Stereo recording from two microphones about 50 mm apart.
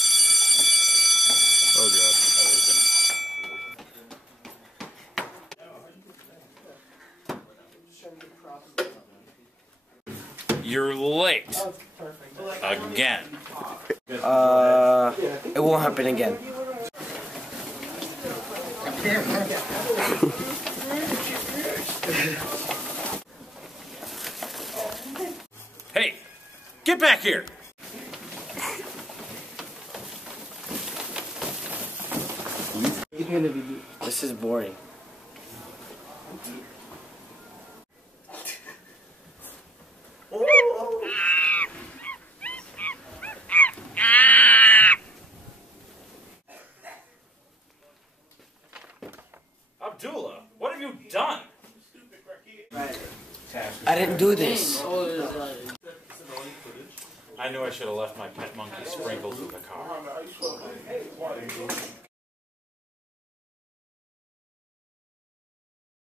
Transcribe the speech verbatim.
Oh god. You're late. Again. Uh, it won't happen again. Hey, get back here. This is boring. Abdullah, what have you done? I didn't do this. I knew I should have left my pet monkey Sprinkles in the car.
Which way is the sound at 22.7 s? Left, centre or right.
Centre.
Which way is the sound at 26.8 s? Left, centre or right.
Centre.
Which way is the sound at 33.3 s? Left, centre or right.
Centre.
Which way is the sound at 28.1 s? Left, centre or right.
Centre.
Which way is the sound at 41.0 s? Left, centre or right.
Left.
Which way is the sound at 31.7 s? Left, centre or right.
Right.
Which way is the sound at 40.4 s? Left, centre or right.
Left.